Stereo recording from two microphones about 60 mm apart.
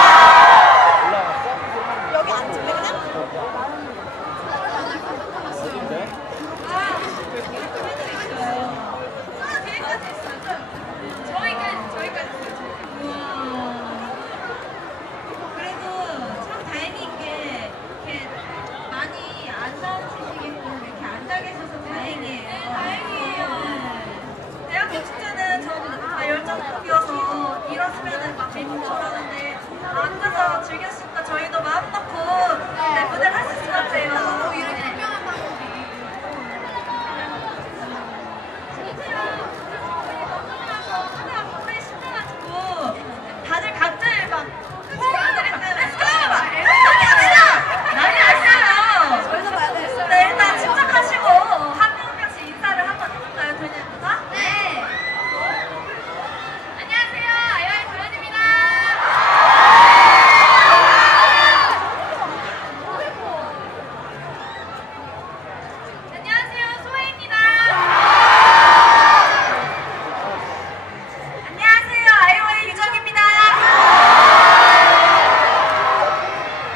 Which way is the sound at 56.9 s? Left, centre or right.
Centre.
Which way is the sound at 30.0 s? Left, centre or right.
Centre.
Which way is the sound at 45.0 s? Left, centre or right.
Centre.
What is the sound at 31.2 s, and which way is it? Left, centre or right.
Chatter, centre.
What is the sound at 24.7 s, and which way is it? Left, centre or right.
Chatter, centre.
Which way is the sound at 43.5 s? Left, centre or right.
Centre.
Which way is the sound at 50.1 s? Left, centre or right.
Centre.